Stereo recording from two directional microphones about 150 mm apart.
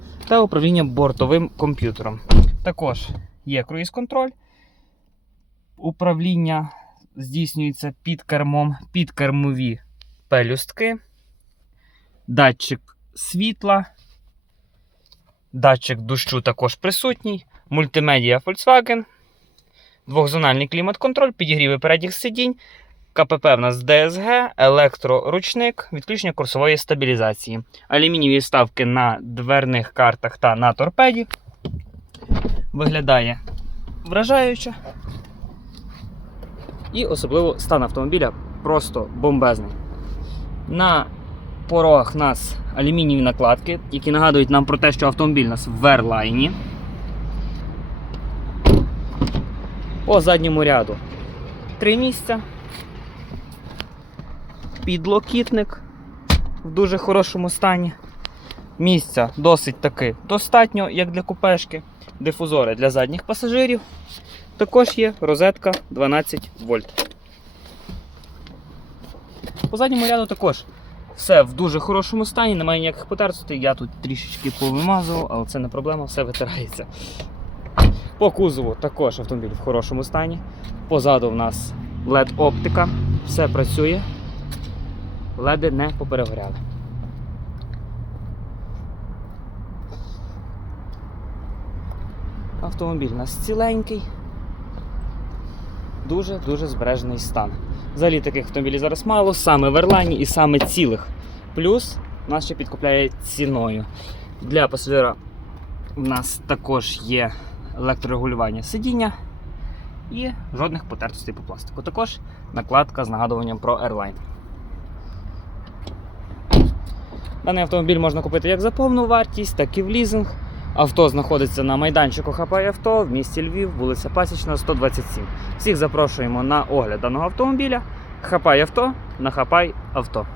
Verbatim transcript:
та управління бортовим комп'ютером. Також є круїз-контроль. Управління здійснюється під кермом, підкермові пелюстки, датчик світла, датчик дощу також присутній, мультимедіа Volkswagen, двохзональний клімат-контроль, підігріви передніх сидінь, КПП в нас ді ес ге, електроручник, відключення курсової стабілізації, алюмінієві вставки на дверних картах та на торпеді. Виглядає вражаюче. І особливо стан автомобіля просто бомбезний. На порогах у нас алюмінієві накладки, які нагадують нам про те, що автомобіль у нас в верлайні. По задньому ряду три місця. Підлокітник в дуже хорошому стані. Місця досить таки достатньо, як для купешки. Дифузори для задніх пасажирів. Також є розетка дванадцять вольт. По задньому ряду також все в дуже хорошому стані, немає ніяких потерстей. Я тут трішечки повимазував, але це не проблема, все витирається. По кузову також автомобіль в хорошому стані. Позаду в нас лед-оптика, все працює. Леди не поперегоряли. Автомобіль у нас ціленький. Дуже-дуже збережений стан. Взагалі таких автомобілів зараз мало, саме в Ерлайні і саме цілих. Плюс нас ще підкупляє ціною. Для пасажира у нас також є електрорегулювання сидіння і жодних потертостей по пластику. Також накладка з нагадуванням про Ерлайн. Даний автомобіль можна купити як за повну вартість, так і в лізинг. Авто знаходиться на майданчику Хапай Авто в місті Львів, вулиця Пасічна, сто двадцять сім. Всіх запрошуємо на огляд даного автомобіля. Хапай Авто на Хапай Авто.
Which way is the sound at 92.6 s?
25° left (ahead or behind).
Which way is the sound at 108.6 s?
20° left (ahead or behind).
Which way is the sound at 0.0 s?
20° right (ahead or behind).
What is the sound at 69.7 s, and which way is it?
Speech, 25° left (ahead or behind).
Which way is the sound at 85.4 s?
25° left (ahead or behind).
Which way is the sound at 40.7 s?
30° left (ahead or behind).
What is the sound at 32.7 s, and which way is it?
Speech, 5° left (ahead or behind).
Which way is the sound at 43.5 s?
35° left (ahead or behind).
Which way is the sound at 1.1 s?
10° right (ahead or behind).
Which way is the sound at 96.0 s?
25° left (ahead or behind).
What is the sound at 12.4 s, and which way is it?
Speech, 5° right (ahead or behind).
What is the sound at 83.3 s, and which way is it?
Speech, 35° left (ahead or behind).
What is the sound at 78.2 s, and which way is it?
Speech, 30° left (ahead or behind).